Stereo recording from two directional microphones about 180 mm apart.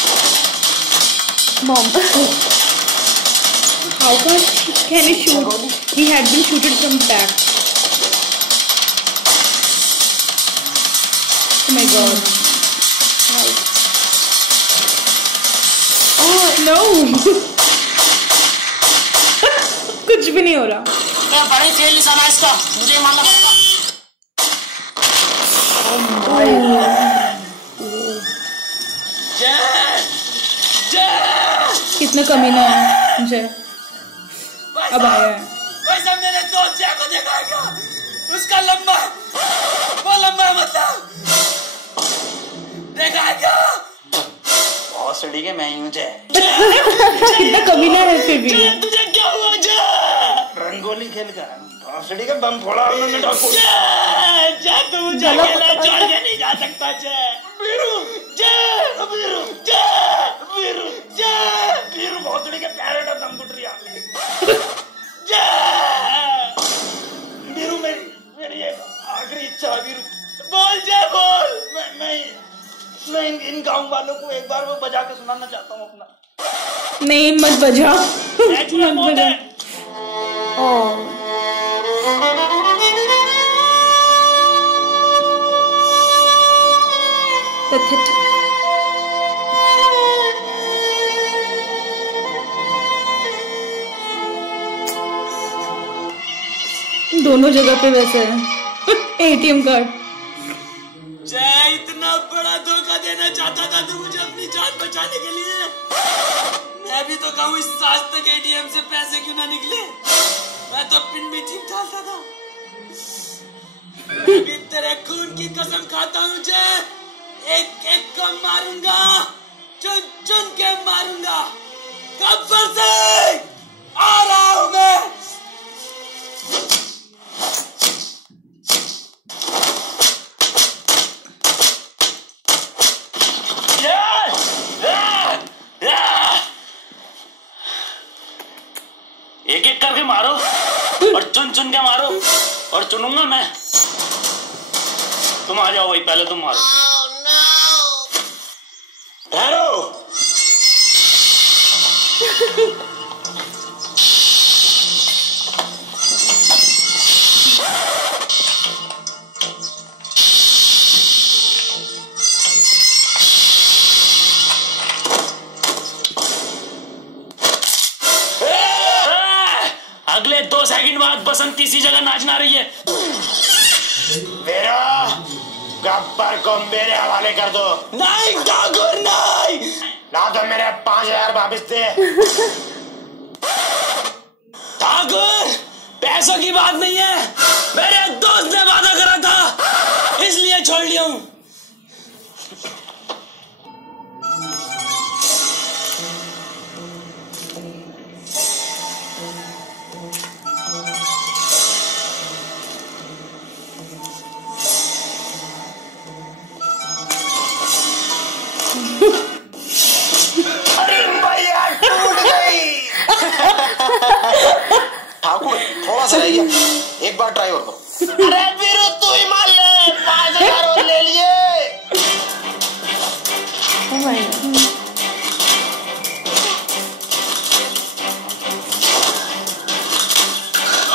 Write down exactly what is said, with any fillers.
Mom, how can can it shoot? He had been shooted from the back. Oh my god. Oh no. कुछ भी नहीं हो रहा. मैं बड़े तेल निशाना इसका. मुझे मारना पड़ेगा. Oh my god. कितना कमीना है मुझे. अब आया है. वैसे मेरे दोस्त जय को देखा क्या? उसका लंबा, वो लंबा मतलब देखा क्या? बहुत सड़ी के मैं ही हूँ जय. कितना कमीना है फिर भी. तुझे क्या हुआ जय? रंगोली खेल कर बहुत सड़ी के बम फोड़ा उन्होंने डाकू. जय जय तू मुझे अकेला छोड़ के नहीं जा सकता जय. वीरू जय वीरू जय वीरू जय वीरू बहुत सड़ी के प्यारे का दम गुटरी आ गई. जय वीरू मेरी मेरी एक आखिरी इच्छा वीरू. बोल जय बोल. मैं मैं मैं इन, इन गाँव वालों को एक बार वो बजा के सुनाना चाहता हूँ अपना. नहीं मत बजा. मत बजा. ओह pathetic. दोनों जगह पे वैसे है. ATM card. जय इतना बड़ा धोखा देना चाहता था तू मुझे अपनी जान बचाने के लिए. मैं भी तो कहूँ इस साल तक एटीएम से पैसे क्यों ना निकले. मैं तो पिन भी ठीक डालता था. मैं भी तेरे खून की कसम खाता हूँ जय. एक एक को मारूंगा. चुन चुन के मारूंगा. गब्बर सिंह आ रहा हूँ मैं. एक एक करके मारो और चुन चुन के मारो और चुनूंगा मैं. तुम आ जाओ भाई पहले तुम मारो. ठहरो. अगले दो सेकंड बाद बसंती सी जगह नाचना रही है. मेरा गब्बर को मेरे हवाले कर दो. नहीं ठाकुर नहीं. ना तो मेरे पांच हजार वापिस दे. ठाकुर पैसों की बात नहीं है. मेरे दोस्त ने वादा करा था इसलिए छोड़ लिया हूँ. ठाकुर थोड़ा सा रह गया. एक बार ट्राई और करो. अरे वीरू तू ही मान ले. पाँच हजार और ले लिए.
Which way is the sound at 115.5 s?
15° left (ahead or behind).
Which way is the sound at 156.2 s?
45° left (ahead or behind).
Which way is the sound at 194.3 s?
15° left (ahead or behind).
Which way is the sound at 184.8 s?
15° left (ahead or behind).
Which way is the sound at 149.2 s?
15° left (ahead or behind).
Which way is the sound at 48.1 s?
15° left (ahead or behind).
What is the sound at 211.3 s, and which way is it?
Crowd, 15° left (ahead or behind).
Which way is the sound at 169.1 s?
10° left (ahead or behind).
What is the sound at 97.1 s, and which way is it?
Speech, 25° right (ahead or behind).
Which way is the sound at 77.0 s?
30° right (ahead or behind).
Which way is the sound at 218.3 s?
15° left (ahead or behind).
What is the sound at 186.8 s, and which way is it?
Speech, 15° left (ahead or behind).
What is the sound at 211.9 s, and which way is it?
Music, 15° left (ahead or behind).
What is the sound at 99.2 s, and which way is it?
Speech, 30° right (ahead or behind).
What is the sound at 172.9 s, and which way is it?
Music, 15° left (ahead or behind).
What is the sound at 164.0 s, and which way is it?
Music, 45° left (ahead or behind).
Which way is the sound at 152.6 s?
30° right (ahead or behind).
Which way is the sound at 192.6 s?
15° left (ahead or behind).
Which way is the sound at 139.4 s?
10° left (ahead or behind).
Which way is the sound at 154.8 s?
45° left (ahead or behind).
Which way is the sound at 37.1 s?
45° left (ahead or behind).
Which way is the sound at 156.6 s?
45° left (ahead or behind).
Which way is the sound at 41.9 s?
15° left (ahead or behind).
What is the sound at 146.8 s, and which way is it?
Child singing, 15° left (ahead or behind).